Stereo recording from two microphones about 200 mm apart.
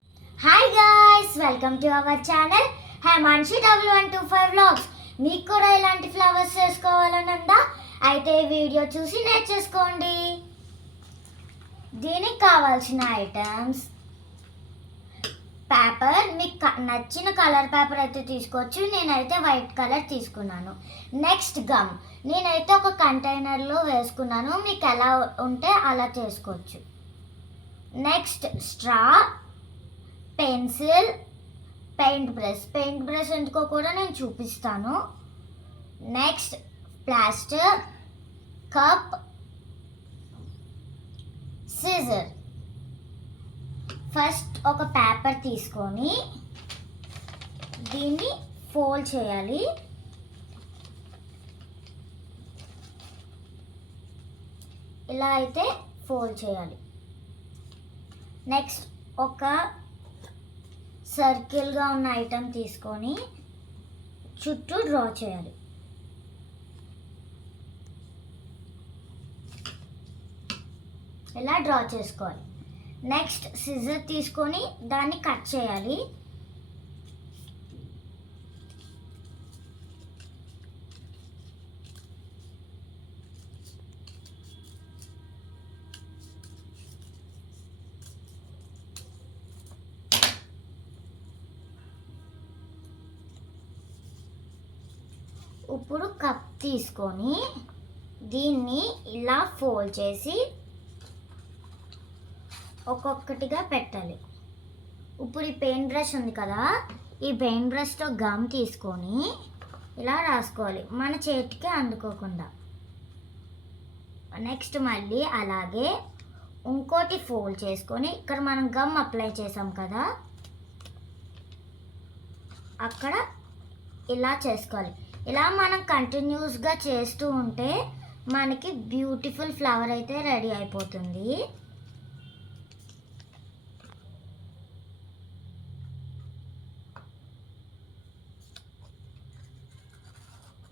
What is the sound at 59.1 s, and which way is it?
A child's voice, 10° right (ahead or behind).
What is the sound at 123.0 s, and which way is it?
A woman's voice, 10° right (ahead or behind).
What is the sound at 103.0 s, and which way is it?
A woman's voice, 15° right (ahead or behind).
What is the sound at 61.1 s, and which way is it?
A child's voice, 15° right (ahead or behind).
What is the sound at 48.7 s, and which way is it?
A child's voice, 15° right (ahead or behind).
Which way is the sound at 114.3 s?
10° right (ahead or behind).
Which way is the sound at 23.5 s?
15° right (ahead or behind).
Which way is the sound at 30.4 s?
20° right (ahead or behind).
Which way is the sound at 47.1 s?
Centre (ahead or behind).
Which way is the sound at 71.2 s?
15° right (ahead or behind).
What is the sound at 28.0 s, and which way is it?
A woman's voice, 15° right (ahead or behind).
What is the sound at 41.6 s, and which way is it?
A woman's voice, 20° right (ahead or behind).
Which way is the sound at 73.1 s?
10° right (ahead or behind).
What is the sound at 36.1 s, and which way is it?
A woman's voice, 20° right (ahead or behind).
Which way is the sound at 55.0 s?
15° right (ahead or behind).